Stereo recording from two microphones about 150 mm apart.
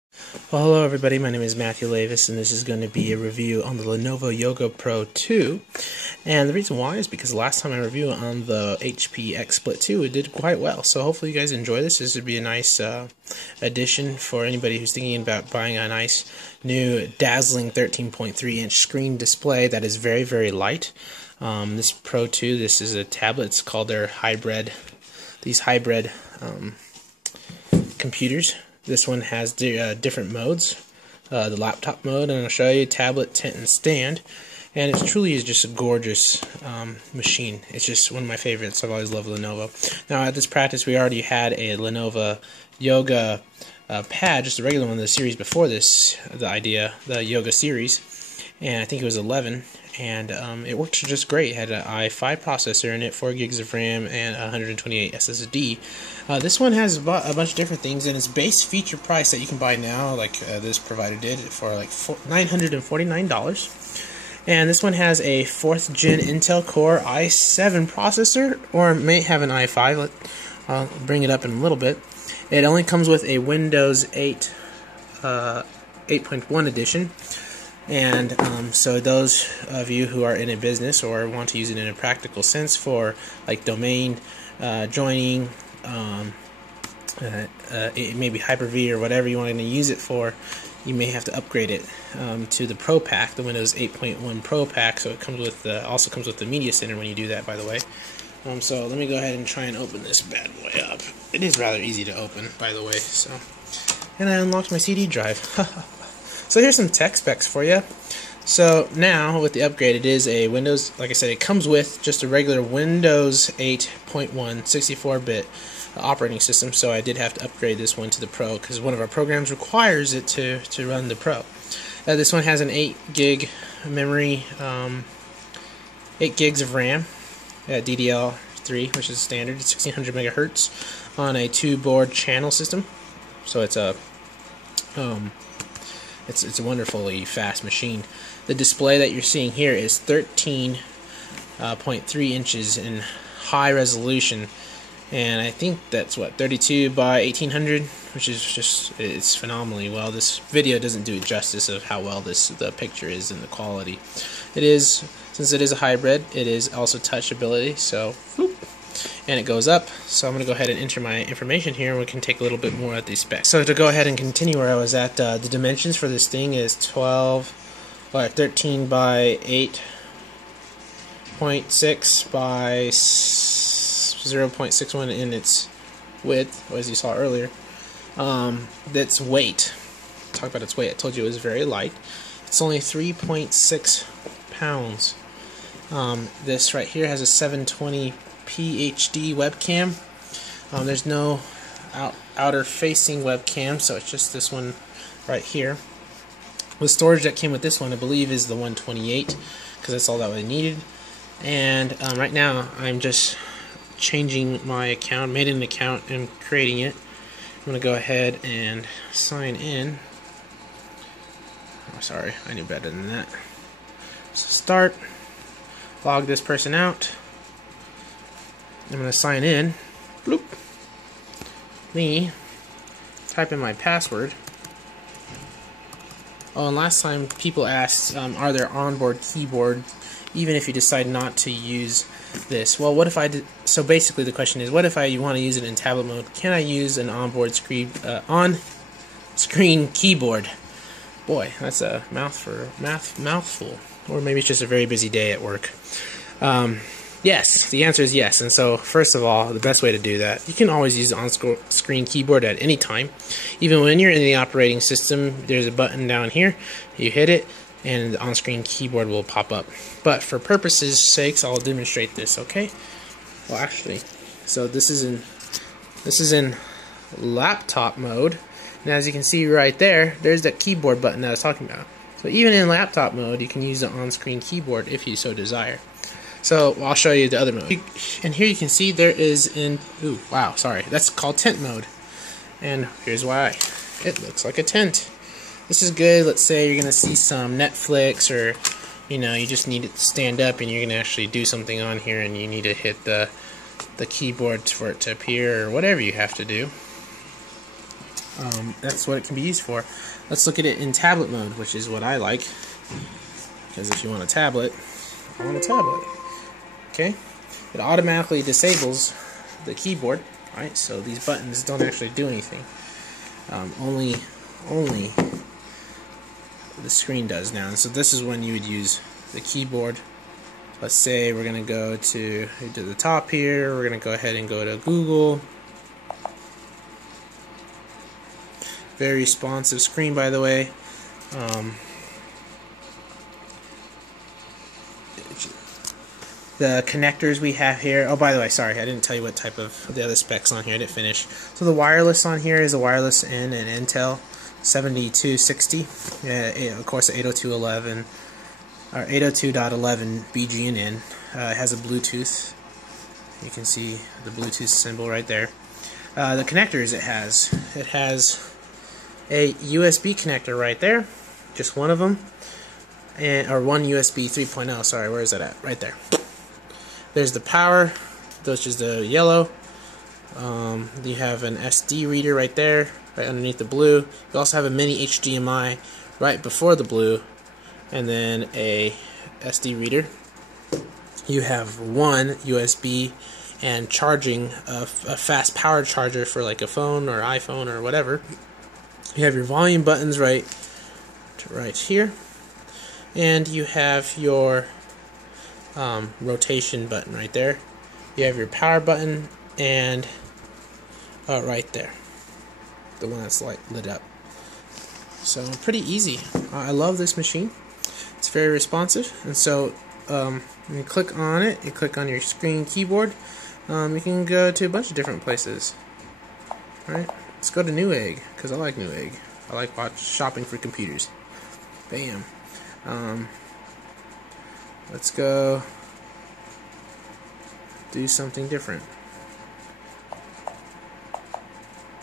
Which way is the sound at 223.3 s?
15° left (ahead or behind).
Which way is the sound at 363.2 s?
10° right (ahead or behind).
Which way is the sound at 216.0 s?
10° left (ahead or behind).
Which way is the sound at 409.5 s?
20° right (ahead or behind).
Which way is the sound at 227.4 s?
40° left (ahead or behind).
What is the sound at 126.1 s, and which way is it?
Speech, centre (ahead or behind).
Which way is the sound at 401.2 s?
35° right (ahead or behind).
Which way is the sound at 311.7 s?
20° right (ahead or behind).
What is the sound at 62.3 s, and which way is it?
Speech, 30° left (ahead or behind).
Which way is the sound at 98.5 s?
15° left (ahead or behind).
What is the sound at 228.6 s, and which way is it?
Speech, 15° right (ahead or behind).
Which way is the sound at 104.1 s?
5° left (ahead or behind).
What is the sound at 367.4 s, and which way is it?
Speech, 30° right (ahead or behind).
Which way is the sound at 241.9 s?
15° right (ahead or behind).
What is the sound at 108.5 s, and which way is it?
Speech, centre (ahead or behind).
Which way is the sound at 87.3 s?
15° right (ahead or behind).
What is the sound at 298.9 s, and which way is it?
Speech, 20° right (ahead or behind).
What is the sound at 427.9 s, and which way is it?
Speech, 20° right (ahead or behind).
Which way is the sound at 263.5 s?
15° left (ahead or behind).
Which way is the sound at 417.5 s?
20° right (ahead or behind).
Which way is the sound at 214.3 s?
15° left (ahead or behind).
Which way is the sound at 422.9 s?
15° right (ahead or behind).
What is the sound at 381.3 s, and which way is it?
Speech, 20° right (ahead or behind).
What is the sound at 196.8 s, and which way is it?
Speech, centre (ahead or behind).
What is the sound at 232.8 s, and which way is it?
Speech, 10° right (ahead or behind).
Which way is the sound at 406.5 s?
30° right (ahead or behind).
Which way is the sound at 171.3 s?
10° left (ahead or behind).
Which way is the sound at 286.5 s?
15° right (ahead or behind).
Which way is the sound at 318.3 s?
20° right (ahead or behind).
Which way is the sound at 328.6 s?
25° right (ahead or behind).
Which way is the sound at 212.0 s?
Centre (ahead or behind).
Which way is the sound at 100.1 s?
40° left (ahead or behind).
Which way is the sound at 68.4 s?
15° right (ahead or behind).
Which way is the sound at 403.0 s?
35° right (ahead or behind).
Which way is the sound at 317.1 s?
20° right (ahead or behind).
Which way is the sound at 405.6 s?
45° right (ahead or behind).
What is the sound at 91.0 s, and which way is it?
Speech, 20° right (ahead or behind).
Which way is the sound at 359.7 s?
20° right (ahead or behind).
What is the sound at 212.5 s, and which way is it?
Speech, 15° left (ahead or behind).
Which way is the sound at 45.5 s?
Centre (ahead or behind).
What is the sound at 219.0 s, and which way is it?
Speech, 5° left (ahead or behind).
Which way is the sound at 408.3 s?
35° right (ahead or behind).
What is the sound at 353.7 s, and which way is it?
Speech, 20° right (ahead or behind).